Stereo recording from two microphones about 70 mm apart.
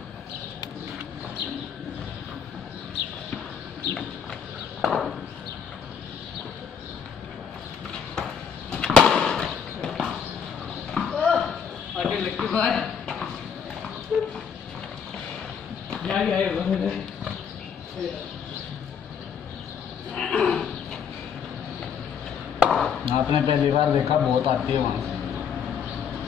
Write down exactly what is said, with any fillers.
Ada lagi banget. Jadi ayo banget. आपने पहली बार देखा बहुत आती है वहाँ से।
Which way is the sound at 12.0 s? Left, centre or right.
Centre.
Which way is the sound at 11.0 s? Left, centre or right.
Left.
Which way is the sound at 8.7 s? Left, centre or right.
Centre.